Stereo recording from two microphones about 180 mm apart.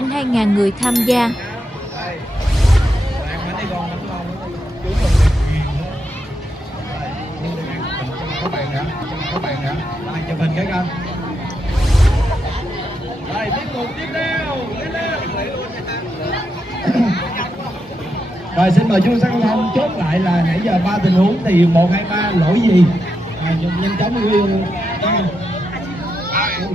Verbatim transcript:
hai nghìn người tham gia. Chụp hình cái con. Rồi tiếp tục tiếp theo. Rồi xin mời chú Sang Giao thông chốt lại là nãy giờ ba tình huống thì một hai ba lỗi gì? À, nhanh chóng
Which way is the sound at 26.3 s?
55° right (ahead or behind).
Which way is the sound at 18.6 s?
Centre (ahead or behind).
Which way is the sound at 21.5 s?
10° right (ahead or behind).